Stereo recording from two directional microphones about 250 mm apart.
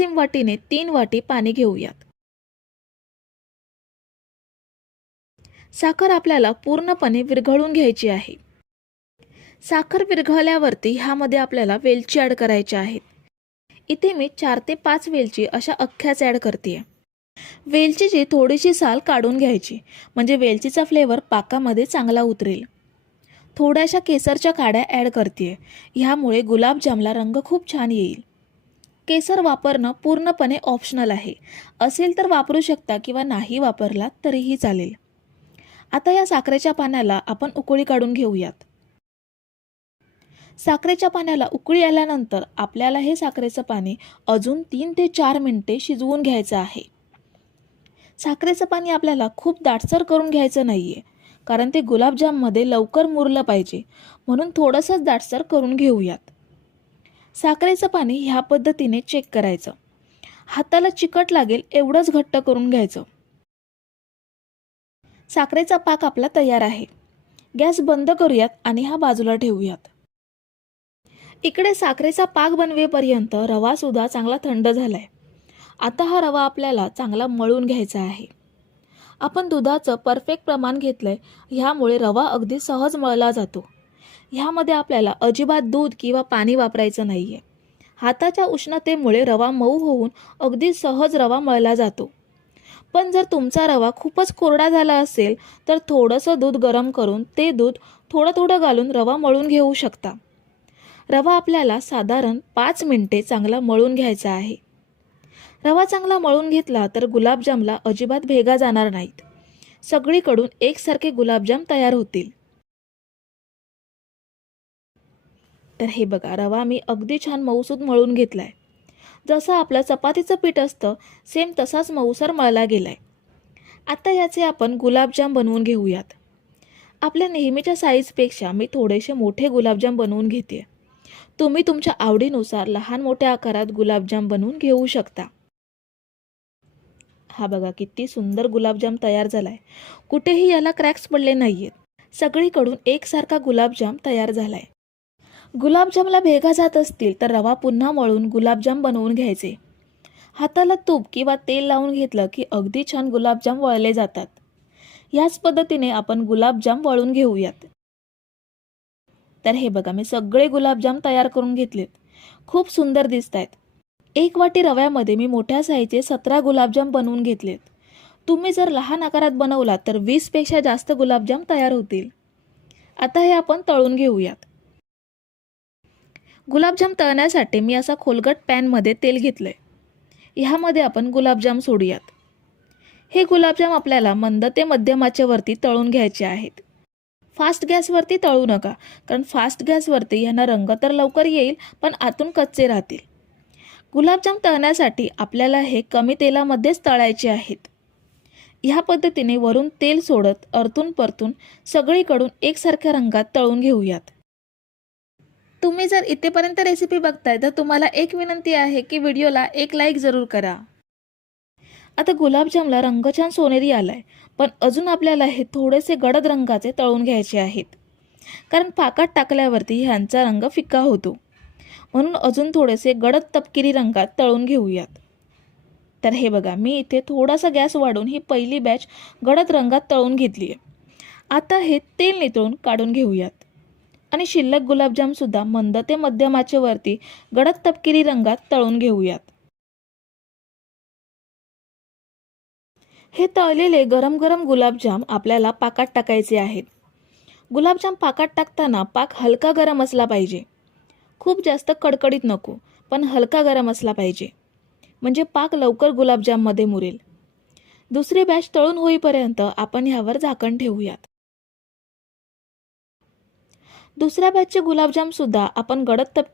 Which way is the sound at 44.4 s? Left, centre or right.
Left.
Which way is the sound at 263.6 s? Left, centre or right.
Left.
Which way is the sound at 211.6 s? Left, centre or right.
Left.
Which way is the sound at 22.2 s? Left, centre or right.
Left.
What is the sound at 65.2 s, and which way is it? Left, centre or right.
A woman's voice, left.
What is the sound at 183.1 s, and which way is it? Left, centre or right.
Speech, left.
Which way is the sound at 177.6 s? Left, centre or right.
Left.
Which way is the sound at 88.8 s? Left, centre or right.
Left.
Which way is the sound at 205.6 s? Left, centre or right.
Left.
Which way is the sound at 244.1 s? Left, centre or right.
Left.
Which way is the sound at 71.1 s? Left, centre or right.
Left.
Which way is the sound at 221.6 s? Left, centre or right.
Left.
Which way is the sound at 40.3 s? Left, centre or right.
Left.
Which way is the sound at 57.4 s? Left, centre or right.
Left.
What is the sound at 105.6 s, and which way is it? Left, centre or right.
A woman's voice, left.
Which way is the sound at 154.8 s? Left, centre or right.
Left.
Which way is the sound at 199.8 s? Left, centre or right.
Left.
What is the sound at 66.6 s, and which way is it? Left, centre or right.
A woman's voice, left.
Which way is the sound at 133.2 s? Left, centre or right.
Left.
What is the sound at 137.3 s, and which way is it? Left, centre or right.
Speech, left.